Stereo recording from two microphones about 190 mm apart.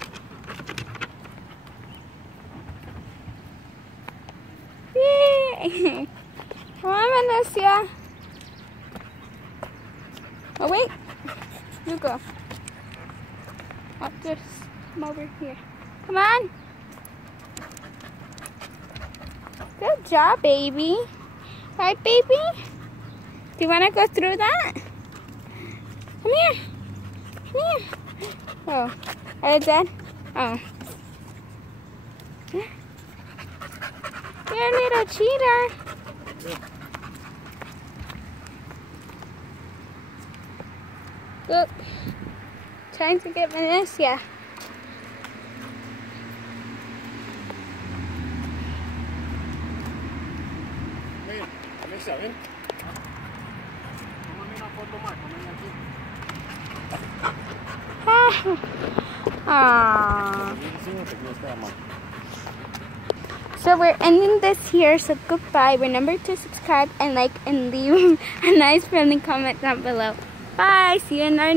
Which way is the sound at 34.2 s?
5° right (ahead or behind).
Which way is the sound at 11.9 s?
10° left (ahead or behind).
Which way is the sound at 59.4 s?
20° right (ahead or behind).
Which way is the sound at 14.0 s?
5° left (ahead or behind).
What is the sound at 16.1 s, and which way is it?
Speech, centre (ahead or behind).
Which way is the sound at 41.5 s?
25° left (ahead or behind).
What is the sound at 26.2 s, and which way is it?
Speech, 25° left (ahead or behind).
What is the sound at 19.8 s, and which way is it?
Speech, 10° left (ahead or behind).